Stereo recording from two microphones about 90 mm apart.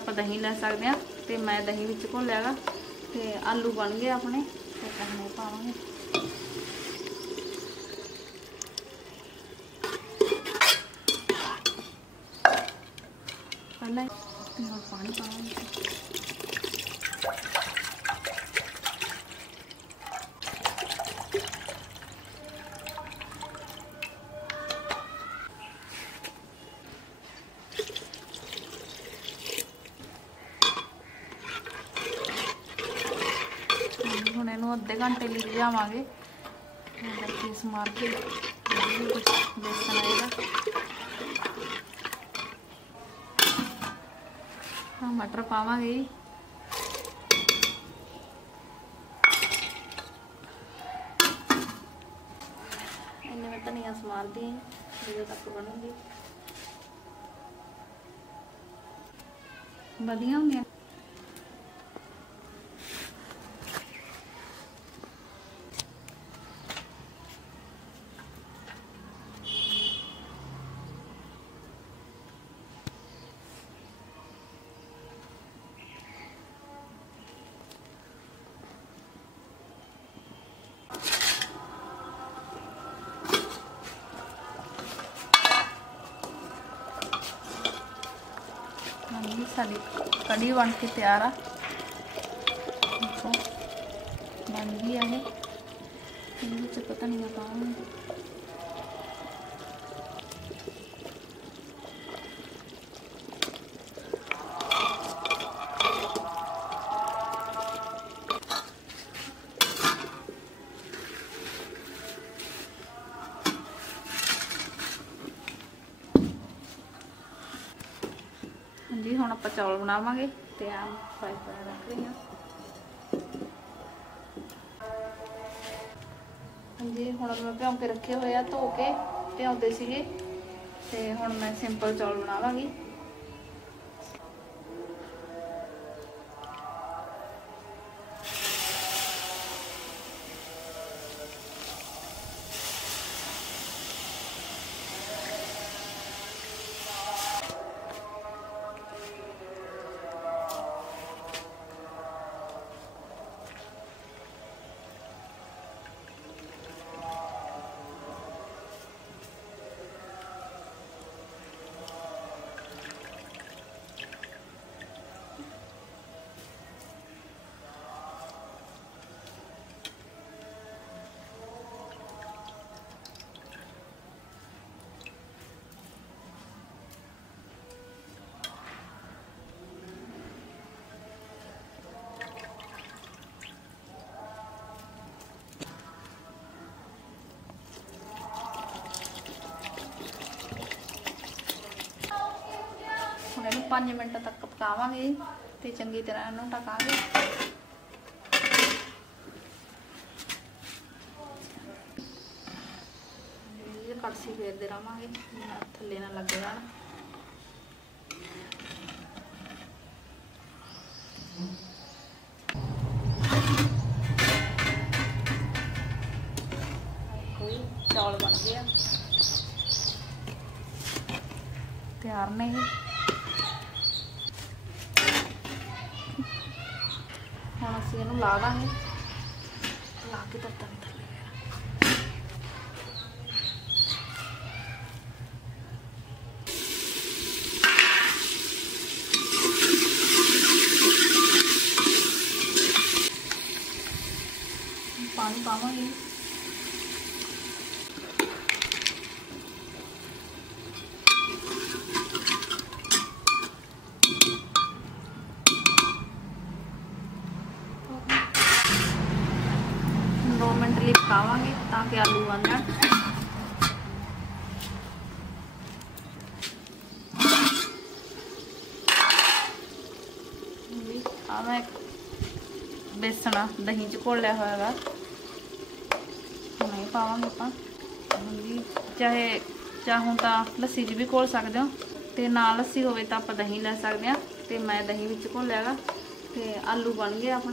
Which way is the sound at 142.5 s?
Centre (ahead or behind).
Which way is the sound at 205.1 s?
5° right (ahead or behind).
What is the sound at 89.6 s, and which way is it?
Speech, 20° right (ahead or behind).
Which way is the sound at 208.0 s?
10° right (ahead or behind).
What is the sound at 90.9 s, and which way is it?
Speech, 20° right (ahead or behind).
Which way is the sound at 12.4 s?
5° right (ahead or behind).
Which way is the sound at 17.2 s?
10° right (ahead or behind).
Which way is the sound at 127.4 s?
5° right (ahead or behind).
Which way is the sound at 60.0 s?
10° right (ahead or behind).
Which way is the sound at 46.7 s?
5° left (ahead or behind).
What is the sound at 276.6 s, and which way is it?
Stir, 5° right (ahead or behind).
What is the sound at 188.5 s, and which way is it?
Water, 5° left (ahead or behind).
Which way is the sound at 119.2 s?
15° right (ahead or behind).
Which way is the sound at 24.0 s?
5° right (ahead or behind).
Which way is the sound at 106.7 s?
Centre (ahead or behind).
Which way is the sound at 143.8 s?
Centre (ahead or behind).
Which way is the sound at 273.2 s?
5° right (ahead or behind).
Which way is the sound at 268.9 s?
20° right (ahead or behind).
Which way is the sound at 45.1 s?
15° right (ahead or behind).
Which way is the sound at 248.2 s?
Centre (ahead or behind).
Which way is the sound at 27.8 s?
Centre (ahead or behind).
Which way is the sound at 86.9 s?
Centre (ahead or behind).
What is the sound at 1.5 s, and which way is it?
Speech, 30° right (ahead or behind).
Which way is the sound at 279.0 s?
10° right (ahead or behind).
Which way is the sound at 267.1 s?
5° left (ahead or behind).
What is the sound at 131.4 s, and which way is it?
A woman's voice, 10° right (ahead or behind).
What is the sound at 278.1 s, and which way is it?
Stir, 5° left (ahead or behind).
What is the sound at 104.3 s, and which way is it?
Stir, centre (ahead or behind).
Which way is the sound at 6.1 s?
5° right (ahead or behind).